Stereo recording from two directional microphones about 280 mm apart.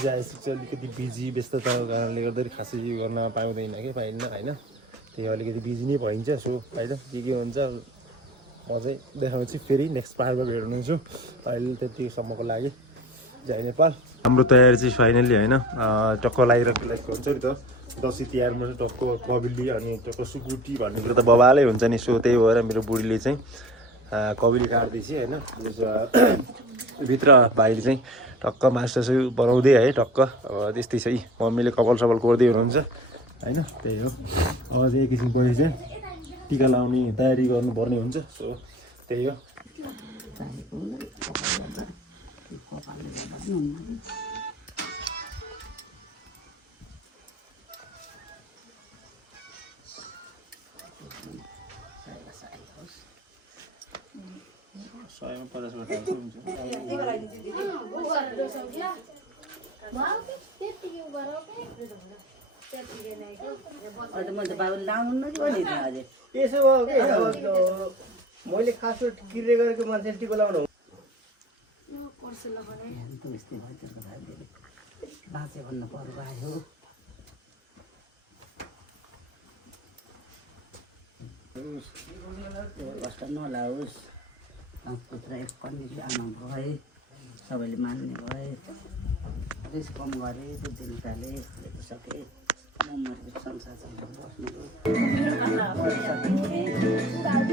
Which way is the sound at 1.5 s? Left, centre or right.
Right.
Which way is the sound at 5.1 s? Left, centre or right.
Right.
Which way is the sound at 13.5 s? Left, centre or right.
Right.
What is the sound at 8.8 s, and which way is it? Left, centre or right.
Speech, centre.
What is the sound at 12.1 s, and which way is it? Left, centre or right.
Speech, right.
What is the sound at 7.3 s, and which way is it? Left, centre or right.
Speech, right.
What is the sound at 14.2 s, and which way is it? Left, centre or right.
Speech, centre.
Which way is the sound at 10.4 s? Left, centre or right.
Right.